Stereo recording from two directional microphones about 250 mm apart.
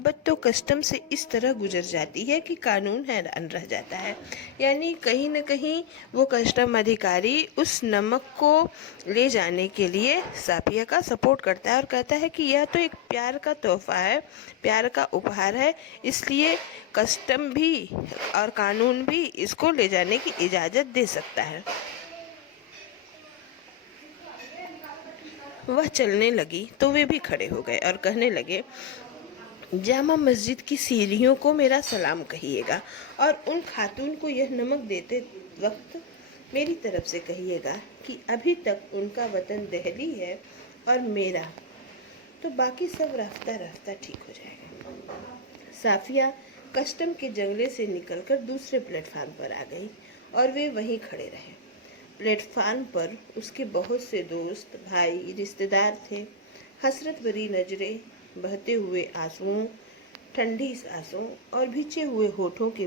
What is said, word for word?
मोहब्बत तो कस्टम से इस तरह गुजर जाती है कि कानून हैरान रह जाता है। यानी कहीं न कहीं वो कस्टम अधिकारी उस नमक को ले जाने के लिए साफिया का सपोर्ट करता है और कहता है कि यह तो एक प्यार का तोहफ़ा है, प्यार का उपहार है, इसलिए कस्टम भी और कानून भी इसको ले जाने की इजाज़त दे सकता है। वह चलने लगी तो वे भी खड़े हो गए और कहने लगे, जामा मस्जिद की सीढ़ियों को मेरा सलाम कहिएगा और उन खातून को यह नमक देते वक्त मेरी तरफ से कहिएगा कि अभी तक उनका वतन दिल्ली है और मेरा तो बाकी सब रास्ता रास्ता ठीक हो जाएगा। साफिया कस्टम के जंगले से निकलकर दूसरे प्लेटफार्म पर आ गई और वे वहीं खड़े रहे। प्लेटफार्म पर उसके बहुत से दोस्त, भाई, रिश्तेदार थे। हसरत भरी नजरें, बहते हुए आंसुओं, ठंडी सांसों और भिजे हुए होठों के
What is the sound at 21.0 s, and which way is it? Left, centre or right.
A woman's voice, left.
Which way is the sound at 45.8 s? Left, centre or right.
Left.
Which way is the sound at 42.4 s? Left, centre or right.
Left.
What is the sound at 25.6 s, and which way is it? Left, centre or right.
A woman's voice, left.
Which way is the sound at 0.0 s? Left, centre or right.
Left.